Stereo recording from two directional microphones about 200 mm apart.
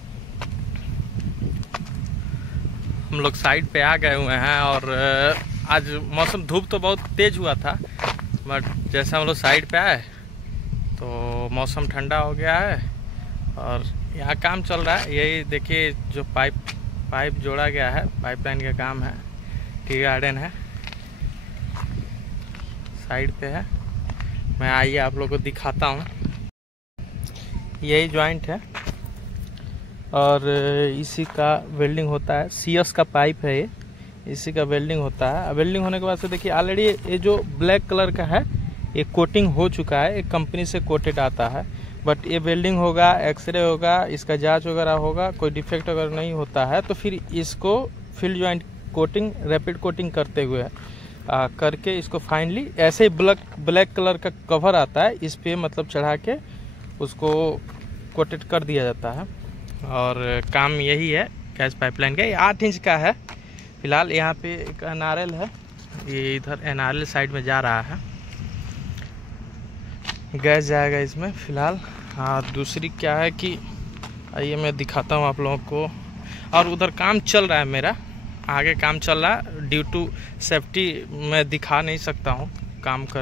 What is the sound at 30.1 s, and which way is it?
Speech, 10° left (ahead or behind).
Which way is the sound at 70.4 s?
5° right (ahead or behind).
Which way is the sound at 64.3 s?
25° right (ahead or behind).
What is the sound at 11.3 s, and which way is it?
Speech, centre (ahead or behind).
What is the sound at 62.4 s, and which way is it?
Speech, centre (ahead or behind).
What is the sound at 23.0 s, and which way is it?
Speech, 5° left (ahead or behind).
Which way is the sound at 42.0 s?
5° left (ahead or behind).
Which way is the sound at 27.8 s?
Centre (ahead or behind).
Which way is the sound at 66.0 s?
10° right (ahead or behind).